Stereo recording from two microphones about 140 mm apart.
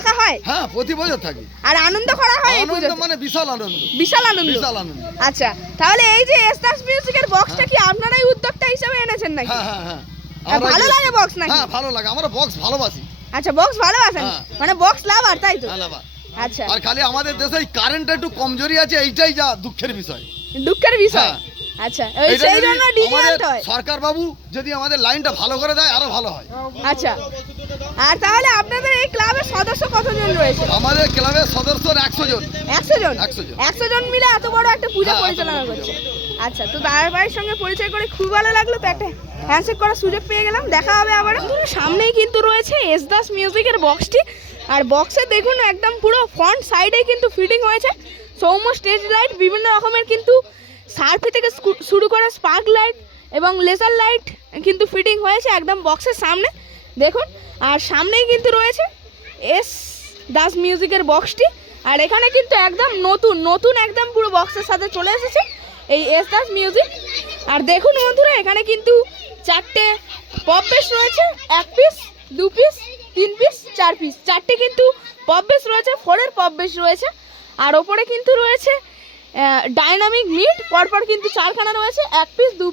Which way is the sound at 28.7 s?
Centre (ahead or behind).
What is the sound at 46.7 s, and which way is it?
Speech, 75° right (ahead or behind).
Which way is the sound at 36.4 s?
15° right (ahead or behind).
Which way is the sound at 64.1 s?
15° right (ahead or behind).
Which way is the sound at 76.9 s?
45° right (ahead or behind).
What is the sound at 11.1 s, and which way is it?
Speech, 15° right (ahead or behind).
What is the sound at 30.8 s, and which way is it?
Speech, 5° left (ahead or behind).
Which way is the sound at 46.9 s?
45° right (ahead or behind).